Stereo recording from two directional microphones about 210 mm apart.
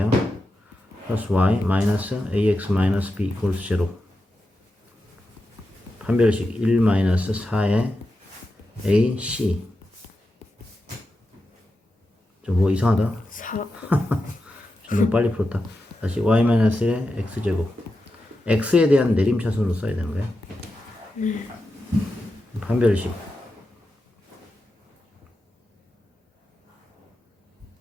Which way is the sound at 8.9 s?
5° right (ahead or behind).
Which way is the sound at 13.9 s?
5° right (ahead or behind).